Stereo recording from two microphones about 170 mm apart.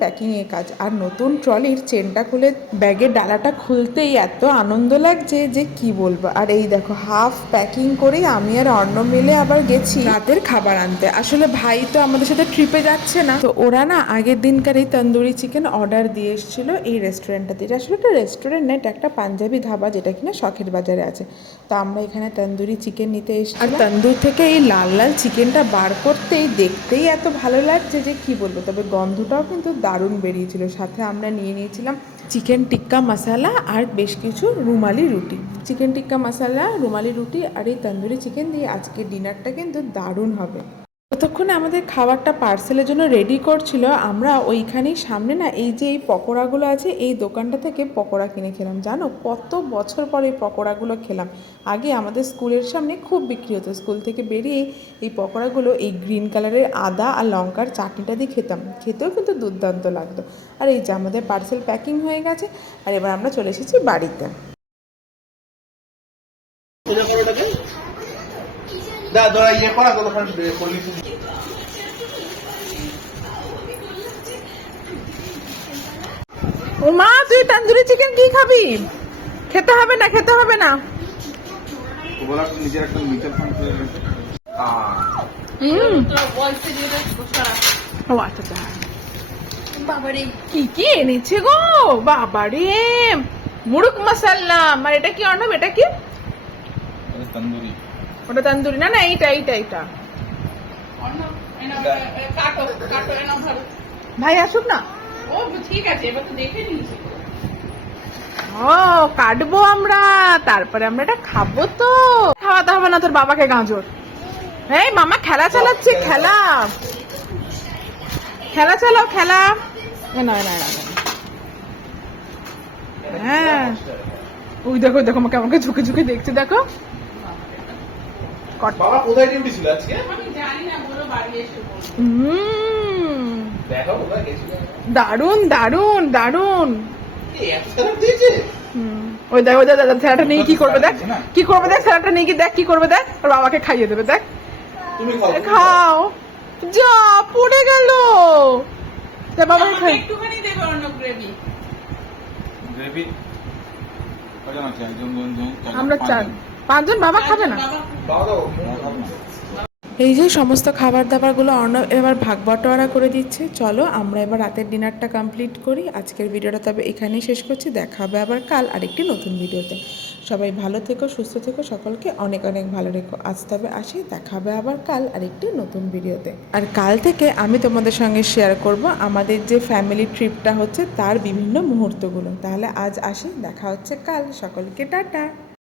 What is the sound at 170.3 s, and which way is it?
Speech, 40° left (ahead or behind).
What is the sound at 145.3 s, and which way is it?
A woman's voice, 5° right (ahead or behind).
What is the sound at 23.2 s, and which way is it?
Speech, 30° left (ahead or behind).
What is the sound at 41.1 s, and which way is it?
A woman's voice, 45° left (ahead or behind).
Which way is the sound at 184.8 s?
50° left (ahead or behind).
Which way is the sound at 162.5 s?
65° left (ahead or behind).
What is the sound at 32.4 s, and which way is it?
A woman's voice, 50° left (ahead or behind).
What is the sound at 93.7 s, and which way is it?
A woman's voice, centre (ahead or behind).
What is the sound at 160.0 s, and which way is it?
A woman's voice, 75° left (ahead or behind).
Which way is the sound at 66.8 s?
55° right (ahead or behind).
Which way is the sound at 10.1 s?
60° left (ahead or behind).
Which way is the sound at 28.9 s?
25° left (ahead or behind).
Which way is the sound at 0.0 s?
25° left (ahead or behind).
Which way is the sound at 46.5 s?
30° left (ahead or behind).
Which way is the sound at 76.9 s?
10° right (ahead or behind).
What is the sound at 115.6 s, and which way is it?
A woman's voice, 15° right (ahead or behind).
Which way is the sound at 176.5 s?
70° left (ahead or behind).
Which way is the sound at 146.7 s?
25° right (ahead or behind).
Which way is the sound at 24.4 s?
55° left (ahead or behind).